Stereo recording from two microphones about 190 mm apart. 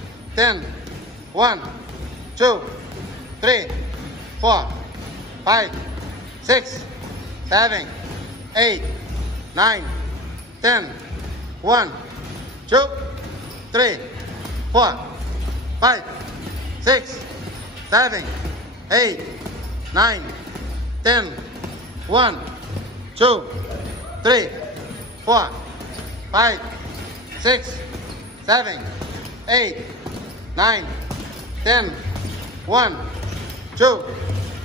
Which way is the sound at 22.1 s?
25° right (ahead or behind).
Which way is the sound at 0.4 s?
20° right (ahead or behind).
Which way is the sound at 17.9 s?
20° right (ahead or behind).